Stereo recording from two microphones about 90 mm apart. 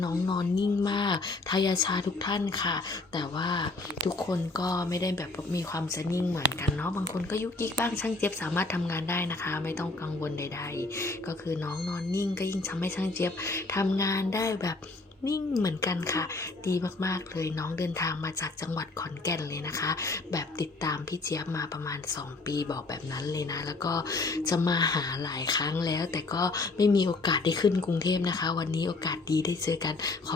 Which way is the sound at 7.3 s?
25° left (ahead or behind).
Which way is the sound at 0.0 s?
50° left (ahead or behind).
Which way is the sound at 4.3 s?
40° left (ahead or behind).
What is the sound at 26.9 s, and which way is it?
Speech, 55° left (ahead or behind).